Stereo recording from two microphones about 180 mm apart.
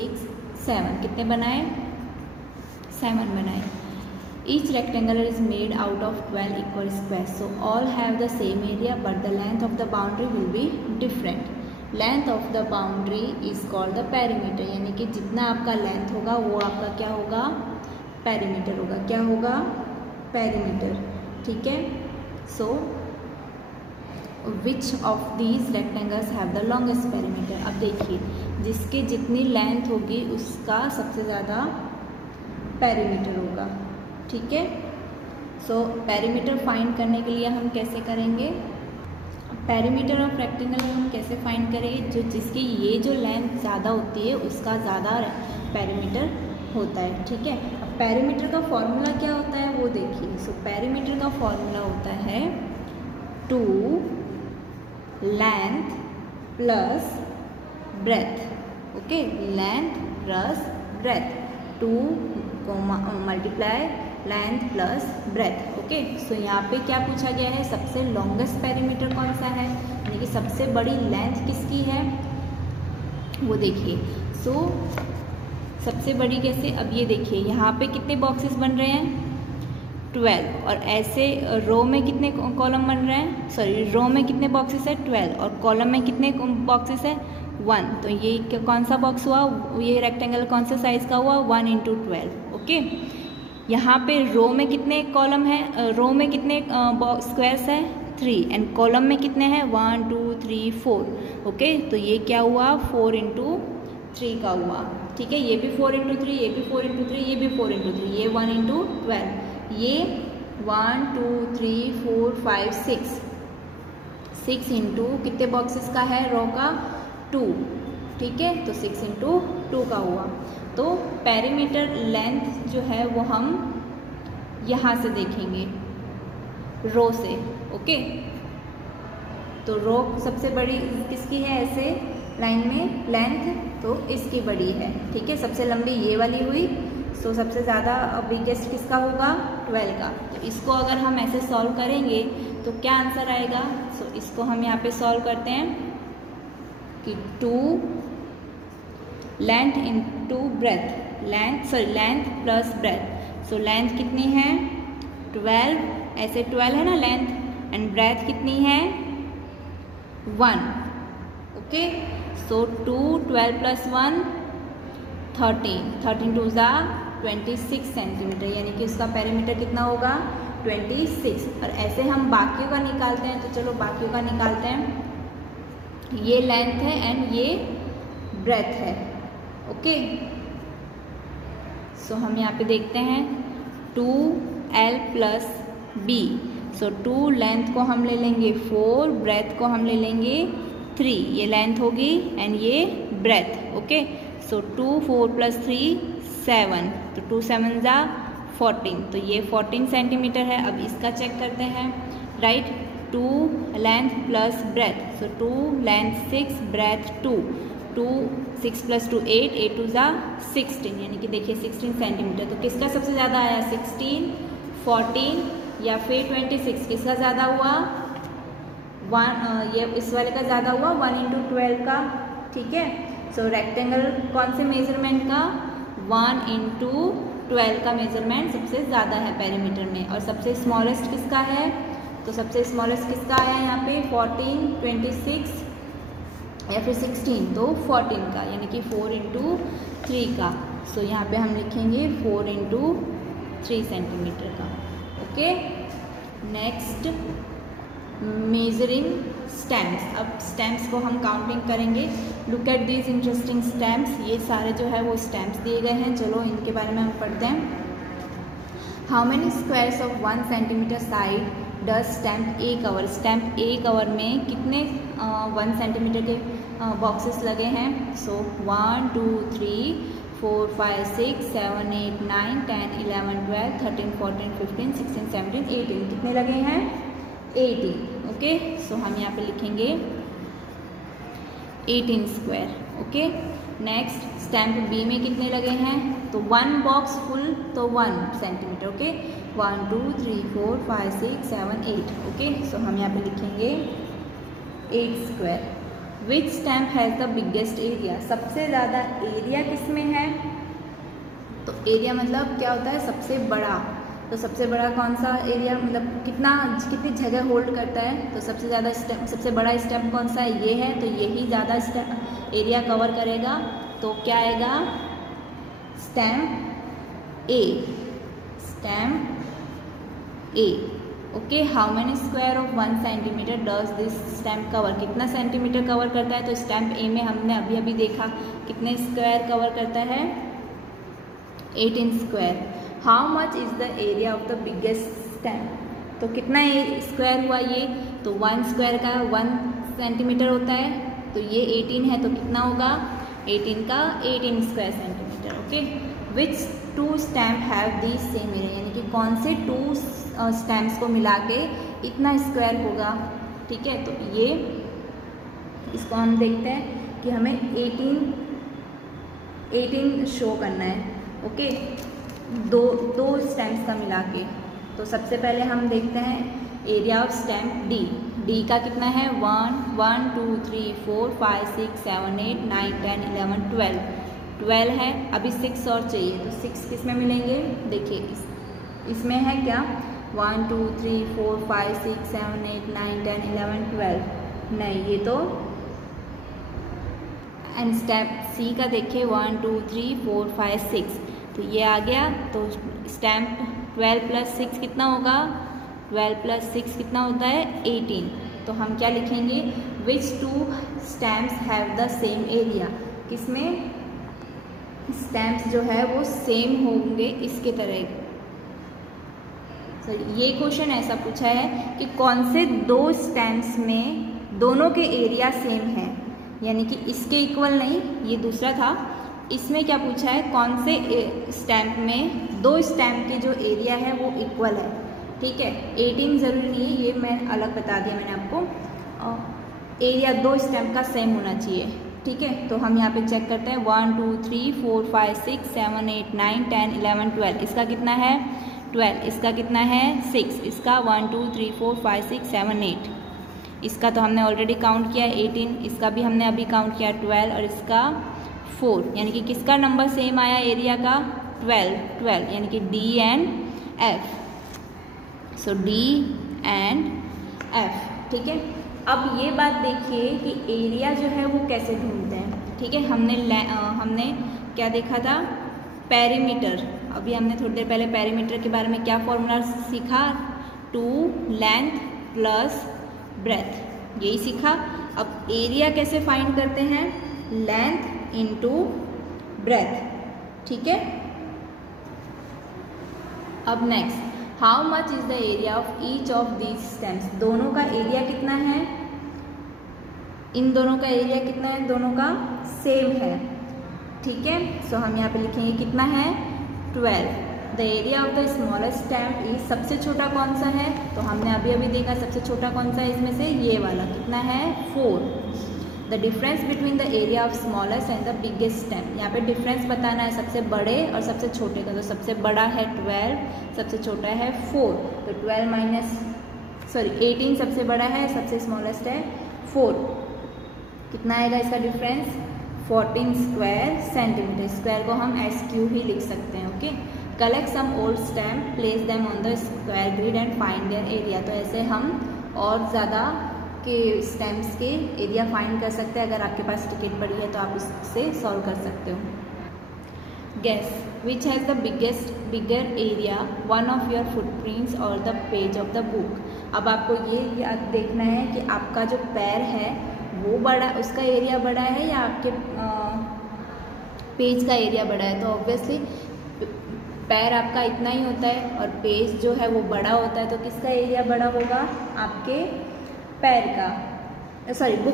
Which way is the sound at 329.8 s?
25° right (ahead or behind).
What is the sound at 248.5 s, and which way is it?
A woman's voice, 20° right (ahead or behind).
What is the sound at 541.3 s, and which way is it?
A woman's voice, 25° right (ahead or behind).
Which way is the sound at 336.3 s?
15° right (ahead or behind).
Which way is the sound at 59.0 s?
30° right (ahead or behind).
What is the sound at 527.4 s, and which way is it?
A woman's voice, 20° right (ahead or behind).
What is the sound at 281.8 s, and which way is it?
A woman's voice, 30° right (ahead or behind).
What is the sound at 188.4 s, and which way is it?
A woman's voice, 30° right (ahead or behind).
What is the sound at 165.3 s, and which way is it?
A woman's voice, 25° right (ahead or behind).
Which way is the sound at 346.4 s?
20° right (ahead or behind).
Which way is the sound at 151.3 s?
35° right (ahead or behind).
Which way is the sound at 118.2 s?
20° right (ahead or behind).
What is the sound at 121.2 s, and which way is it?
A woman's voice, 25° right (ahead or behind).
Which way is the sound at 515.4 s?
15° right (ahead or behind).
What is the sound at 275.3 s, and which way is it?
A woman's voice, 20° right (ahead or behind).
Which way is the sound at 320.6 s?
25° right (ahead or behind).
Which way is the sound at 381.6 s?
20° right (ahead or behind).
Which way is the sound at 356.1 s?
10° right (ahead or behind).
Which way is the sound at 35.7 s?
25° right (ahead or behind).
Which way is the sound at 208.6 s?
30° right (ahead or behind).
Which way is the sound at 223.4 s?
15° right (ahead or behind).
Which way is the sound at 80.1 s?
35° right (ahead or behind).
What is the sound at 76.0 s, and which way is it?
A woman's voice, 30° right (ahead or behind).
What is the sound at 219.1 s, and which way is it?
A woman's voice, 20° right (ahead or behind).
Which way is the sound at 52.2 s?
30° right (ahead or behind).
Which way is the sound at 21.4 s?
20° right (ahead or behind).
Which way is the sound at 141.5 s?
30° right (ahead or behind).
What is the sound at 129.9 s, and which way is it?
A woman's voice, 20° right (ahead or behind).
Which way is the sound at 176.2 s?
25° right (ahead or behind).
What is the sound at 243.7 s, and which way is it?
A woman's voice, 30° right (ahead or behind).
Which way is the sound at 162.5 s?
30° right (ahead or behind).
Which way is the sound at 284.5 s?
25° right (ahead or behind).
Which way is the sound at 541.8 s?
25° right (ahead or behind).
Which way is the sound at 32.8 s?
20° right (ahead or behind).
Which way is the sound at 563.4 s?
15° right (ahead or behind).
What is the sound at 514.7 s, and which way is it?
Speech, 50° right (ahead or behind).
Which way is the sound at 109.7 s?
25° right (ahead or behind).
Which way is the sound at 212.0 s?
25° right (ahead or behind).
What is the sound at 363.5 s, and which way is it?
A woman's voice, 15° right (ahead or behind).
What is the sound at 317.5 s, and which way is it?
A woman's voice, 25° right (ahead or behind).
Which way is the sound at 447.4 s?
30° right (ahead or behind).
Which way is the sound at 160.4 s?
25° right (ahead or behind).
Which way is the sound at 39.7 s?
30° right (ahead or behind).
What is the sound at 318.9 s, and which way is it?
A woman's voice, 25° right (ahead or behind).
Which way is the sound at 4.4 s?
25° right (ahead or behind).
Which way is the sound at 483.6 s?
25° right (ahead or behind).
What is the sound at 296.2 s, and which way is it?
A woman's voice, 20° right (ahead or behind).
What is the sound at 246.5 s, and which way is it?
A woman's voice, 25° right (ahead or behind).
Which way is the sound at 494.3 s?
20° right (ahead or behind).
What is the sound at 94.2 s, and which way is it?
A woman's voice, 35° right (ahead or behind).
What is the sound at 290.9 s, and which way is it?
A woman's voice, 20° right (ahead or behind).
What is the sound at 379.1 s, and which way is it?
A woman's voice, 15° right (ahead or behind).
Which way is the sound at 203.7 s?
30° right (ahead or behind).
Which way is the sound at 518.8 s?
15° right (ahead or behind).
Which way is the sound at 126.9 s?
25° right (ahead or behind).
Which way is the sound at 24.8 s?
20° right (ahead or behind).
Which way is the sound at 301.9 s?
15° right (ahead or behind).